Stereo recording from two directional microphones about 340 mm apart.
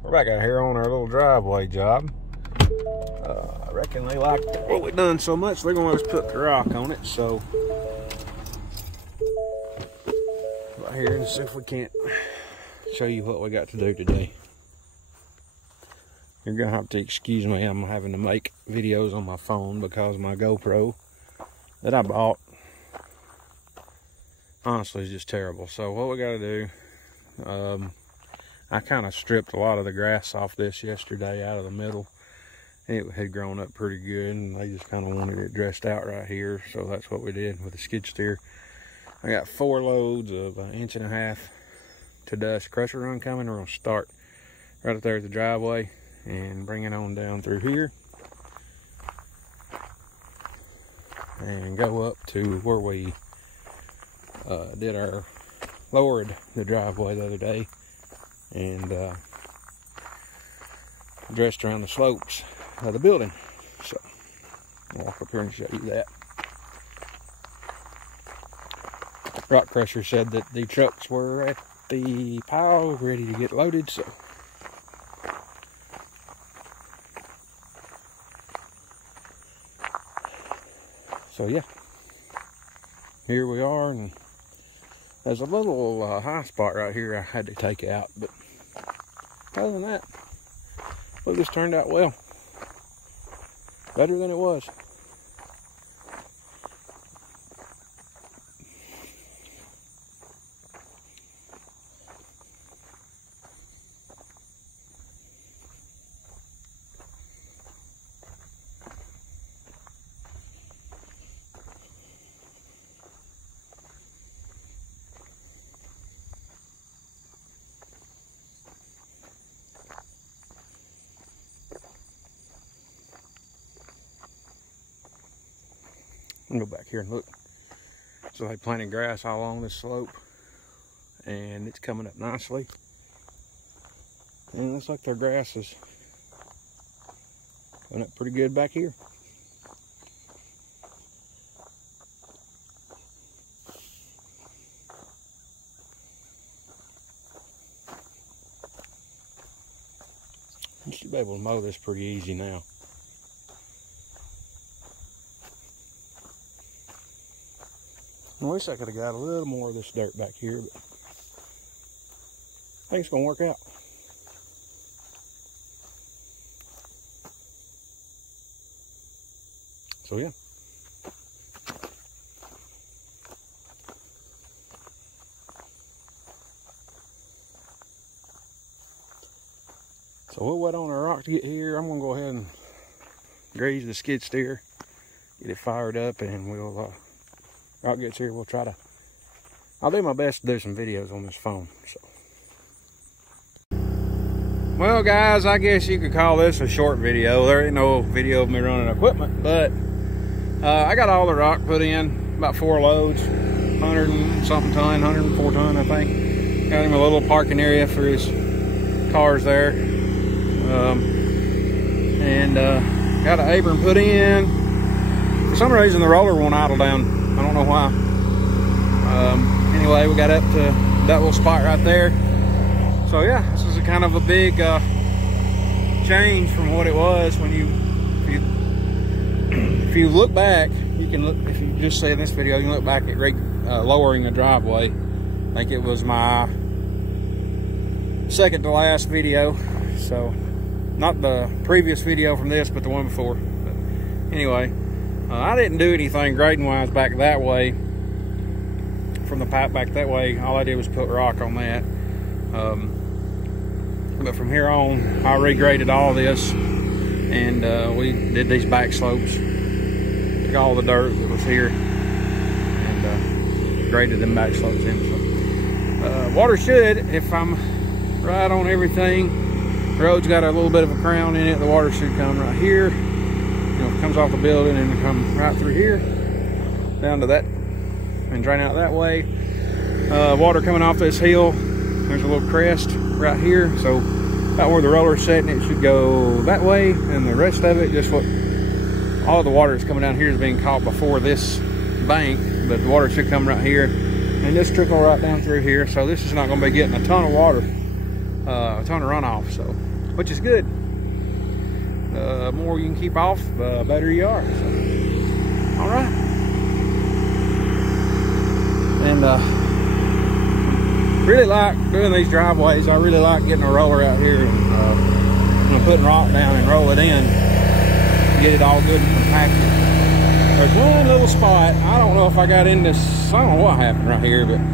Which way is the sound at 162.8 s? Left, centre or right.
Right.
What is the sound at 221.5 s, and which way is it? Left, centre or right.
Speech, centre.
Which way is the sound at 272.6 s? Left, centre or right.
Centre.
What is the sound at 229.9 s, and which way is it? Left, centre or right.
Speech, centre.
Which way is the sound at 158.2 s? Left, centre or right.
Centre.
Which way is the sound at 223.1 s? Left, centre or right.
Centre.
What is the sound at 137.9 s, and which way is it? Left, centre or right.
Speech, right.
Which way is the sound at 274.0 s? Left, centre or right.
Centre.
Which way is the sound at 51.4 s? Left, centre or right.
Centre.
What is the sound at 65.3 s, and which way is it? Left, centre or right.
Speech, centre.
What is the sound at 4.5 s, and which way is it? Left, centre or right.
Speech, centre.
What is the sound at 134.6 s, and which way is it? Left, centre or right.
Speech, centre.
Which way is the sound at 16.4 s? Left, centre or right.
Centre.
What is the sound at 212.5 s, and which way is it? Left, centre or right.
Speech, centre.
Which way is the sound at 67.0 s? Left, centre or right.
Centre.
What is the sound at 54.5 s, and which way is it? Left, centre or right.
Speech, centre.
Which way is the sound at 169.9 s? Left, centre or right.
Centre.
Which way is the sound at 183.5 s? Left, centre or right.
Centre.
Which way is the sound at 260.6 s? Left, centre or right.
Centre.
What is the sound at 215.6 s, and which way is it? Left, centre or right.
Speech, centre.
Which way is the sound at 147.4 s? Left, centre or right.
Centre.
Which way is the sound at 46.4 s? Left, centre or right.
Centre.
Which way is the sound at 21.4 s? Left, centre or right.
Centre.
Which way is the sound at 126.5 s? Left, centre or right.
Centre.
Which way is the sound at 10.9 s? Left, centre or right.
Centre.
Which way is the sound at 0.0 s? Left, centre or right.
Centre.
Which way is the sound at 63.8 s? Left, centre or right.
Left.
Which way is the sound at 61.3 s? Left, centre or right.
Centre.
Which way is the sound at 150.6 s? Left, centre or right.
Right.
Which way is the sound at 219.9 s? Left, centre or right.
Centre.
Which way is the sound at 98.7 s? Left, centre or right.
Centre.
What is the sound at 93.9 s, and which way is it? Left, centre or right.
Speech, centre.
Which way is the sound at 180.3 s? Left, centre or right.
Centre.